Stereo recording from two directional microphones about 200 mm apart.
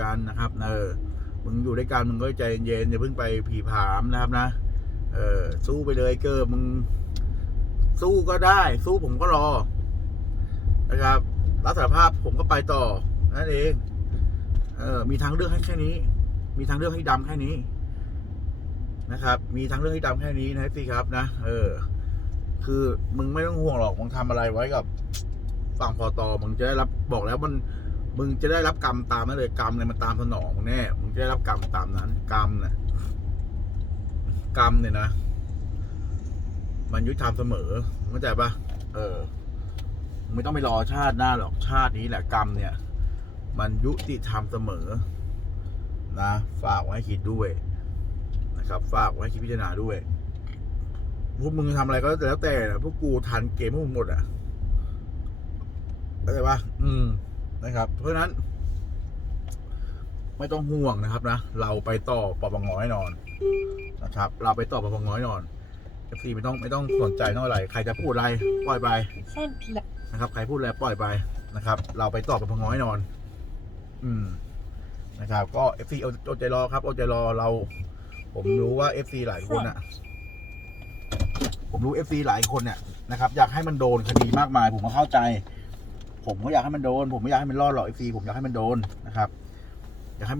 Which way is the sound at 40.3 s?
10° left (ahead or behind).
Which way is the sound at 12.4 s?
10° left (ahead or behind).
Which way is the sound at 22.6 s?
10° left (ahead or behind).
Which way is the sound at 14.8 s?
10° left (ahead or behind).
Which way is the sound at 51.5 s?
15° left (ahead or behind).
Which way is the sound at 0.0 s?
10° left (ahead or behind).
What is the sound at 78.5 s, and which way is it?
Speech, 15° left (ahead or behind).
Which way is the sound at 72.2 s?
10° left (ahead or behind).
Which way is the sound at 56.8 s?
10° left (ahead or behind).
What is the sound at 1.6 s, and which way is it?
A man's voice, 10° left (ahead or behind).